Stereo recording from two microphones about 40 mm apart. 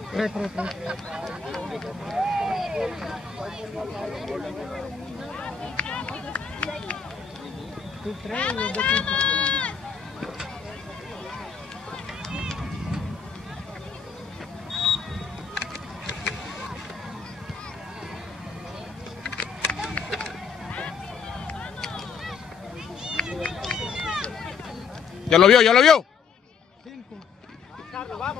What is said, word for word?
Right, right, right. To try with the people. Ya lo vio, ya lo vio. Cinco. Carlos, vamos.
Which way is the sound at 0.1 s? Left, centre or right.
Centre.